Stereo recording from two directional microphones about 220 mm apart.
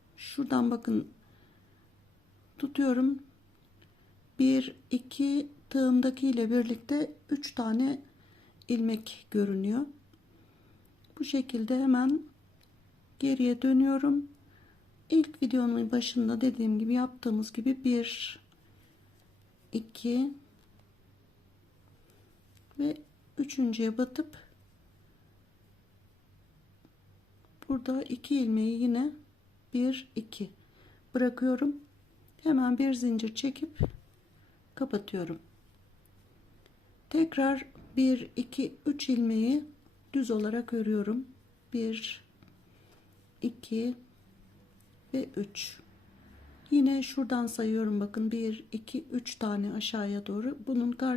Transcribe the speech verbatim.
Şuradan bakın tutuyorum. bir iki tığımdaki ile birlikte üç tane ilmek görünüyor. Bu şekilde hemen geriye dönüyorum. İlk videonun başında dediğim gibi yaptığımız gibi bir iki ve üçüncüye batıp burada iki ilmeği yine bir iki bırakıyorum. Hemen bir zincir çekip kapatıyorum. Tekrar bir iki üç ilmeği düz olarak örüyorum. bir iki ve üç. Yine şuradan sayıyorum, bakın bir iki üç tane aşağıya doğru. Bunun karşı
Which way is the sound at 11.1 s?
25° left (ahead or behind).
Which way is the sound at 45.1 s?
25° left (ahead or behind).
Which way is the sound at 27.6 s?
30° left (ahead or behind).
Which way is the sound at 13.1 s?
25° left (ahead or behind).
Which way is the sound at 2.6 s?
25° left (ahead or behind).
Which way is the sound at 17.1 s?
25° left (ahead or behind).